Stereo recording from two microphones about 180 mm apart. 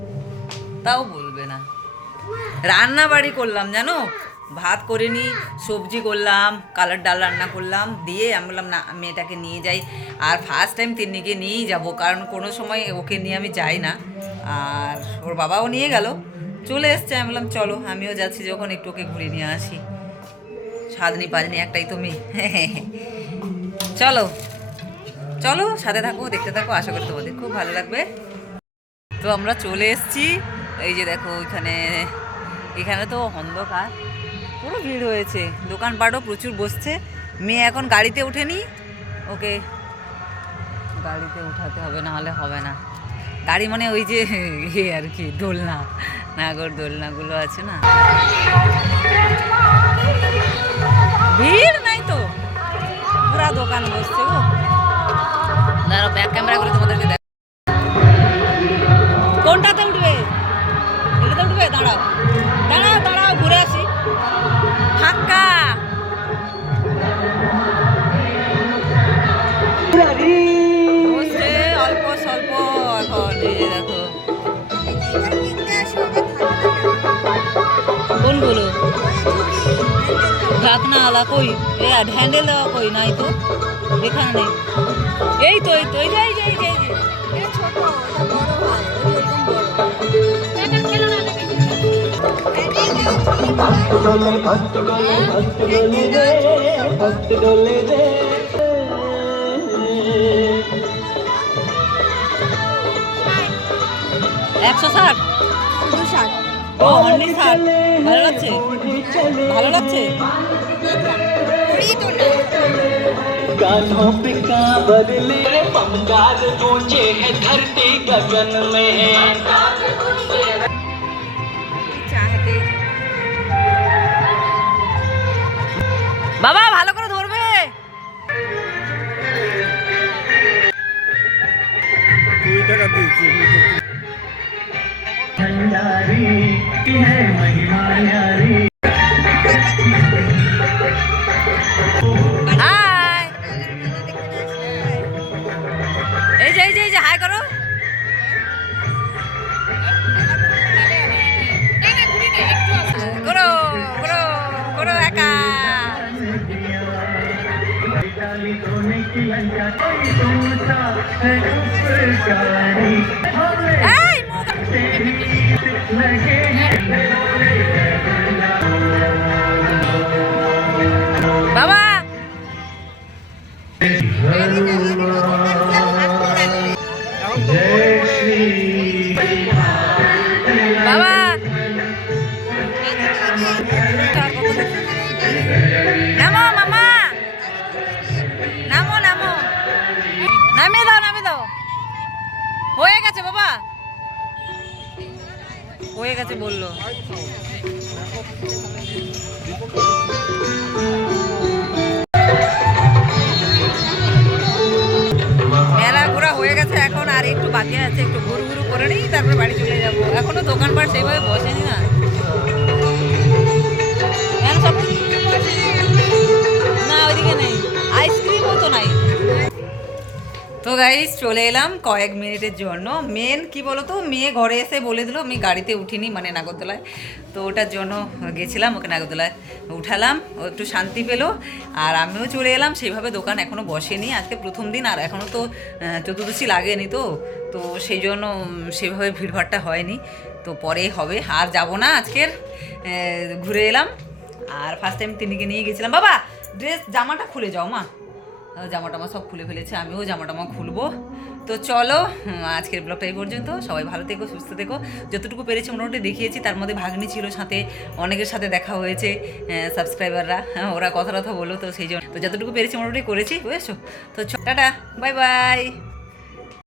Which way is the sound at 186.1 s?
15° right (ahead or behind).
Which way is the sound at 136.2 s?
30° right (ahead or behind).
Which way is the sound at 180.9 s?
10° right (ahead or behind).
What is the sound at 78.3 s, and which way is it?
Music, 55° right (ahead or behind).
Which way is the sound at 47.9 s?
65° right (ahead or behind).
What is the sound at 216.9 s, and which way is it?
Music, 20° right (ahead or behind).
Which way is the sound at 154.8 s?
10° right (ahead or behind).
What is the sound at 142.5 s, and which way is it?
Music, 10° right (ahead or behind).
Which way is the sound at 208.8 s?
5° right (ahead or behind).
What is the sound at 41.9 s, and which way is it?
Speech, 20° right (ahead or behind).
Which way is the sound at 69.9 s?
60° right (ahead or behind).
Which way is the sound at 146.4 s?
5° right (ahead or behind).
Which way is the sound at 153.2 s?
10° right (ahead or behind).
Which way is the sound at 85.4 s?
60° right (ahead or behind).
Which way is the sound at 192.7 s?
20° right (ahead or behind).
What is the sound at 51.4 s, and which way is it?
Speech, centre (ahead or behind).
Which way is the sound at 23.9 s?
25° right (ahead or behind).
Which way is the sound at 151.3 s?
45° right (ahead or behind).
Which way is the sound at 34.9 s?
15° right (ahead or behind).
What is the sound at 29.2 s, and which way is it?
Speech, centre (ahead or behind).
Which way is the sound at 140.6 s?
25° right (ahead or behind).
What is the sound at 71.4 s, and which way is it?
Music, 20° right (ahead or behind).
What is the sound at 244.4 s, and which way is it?
A woman's voice, 5° right (ahead or behind).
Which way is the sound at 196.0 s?
15° right (ahead or behind).